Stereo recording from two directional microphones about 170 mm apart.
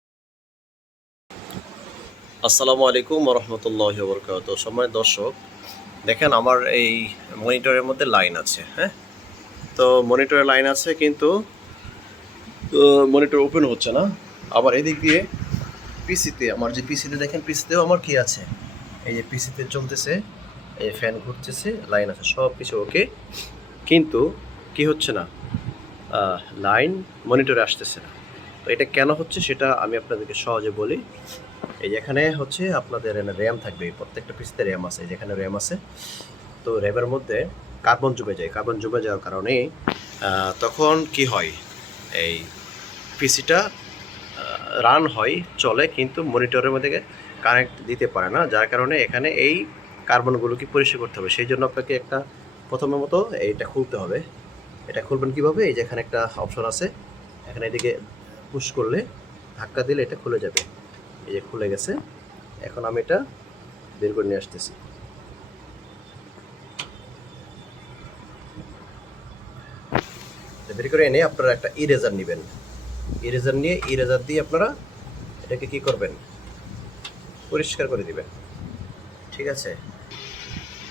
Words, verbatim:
আসসালামু আলাইকুম ওয়া রাহমাতুল্লাহি ওয়া বারাকাতুহু। সম্মানিত দর্শক, দেখেন আমার এই মনিটরের মধ্যে লাইন আছে। হ্যাঁ, তো মনিটরে লাইন আছে কিন্তু মনিটর ওপেন হচ্ছে না। আবার এদিক দিয়ে পিসিতে, আমার যে পিসিতে দেখেন, পিসিতেও আমার কি আছে, এই যে পিসিতে চলতেছে, এই ফ্যান ঘুরতেছে, লাইন আছে, সব কিছু ওকে, কিন্তু কি হচ্ছে না, লাইন মনিটরে আসতেছে না। তো এটা কেন হচ্ছে সেটা আমি আপনাদেরকে সহজে বলি। এই যেখানে হচ্ছে আপনাদের র্যাম থাকবে, প্রত্যেকটা পিসিতে র্যাম আছে, যেখানে র্যাম আছে, তো র্যামের মধ্যে কার্বন জমে যায়। কার্বন জমে যাওয়ার কারণে তখন কি হয়, এই পিসিটা রান হয়, চলে, কিন্তু মনিটরের মধ্যে কানেক্ট দিতে পারে না, যার কারণে এখানে এই কার্বনগুলোকে পরিষ্কার করতে হবে। সেই জন্য আপনাকে একটা প্রথমের মতো এইটা খুলতে হবে। এটা খুলবেন কীভাবে, এই যেখানে একটা অপশন আছে, এখানে এদিকে পুশ করলে, ধাক্কা দিলে এটা খুলে যাবে। এই যে খুলে গেছে। এখন আমি এটা বের করে নিয়ে আসতেছি। বের করে এনে আপনারা একটা ইরেজার নেবেন। ইরেজার নিয়ে ইরেজার দিয়ে আপনারা এটাকে কি করবেন, পরিষ্কার করে দিবেন। ঠিক আছে।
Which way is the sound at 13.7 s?
45° right (ahead or behind).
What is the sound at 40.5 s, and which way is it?
Speech, 5° left (ahead or behind).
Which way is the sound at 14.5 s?
35° right (ahead or behind).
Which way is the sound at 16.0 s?
5° right (ahead or behind).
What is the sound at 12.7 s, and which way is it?
Speech, 20° right (ahead or behind).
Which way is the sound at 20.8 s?
Centre (ahead or behind).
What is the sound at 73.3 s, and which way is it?
Speech, 5° left (ahead or behind).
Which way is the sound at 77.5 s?
Centre (ahead or behind).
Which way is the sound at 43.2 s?
Centre (ahead or behind).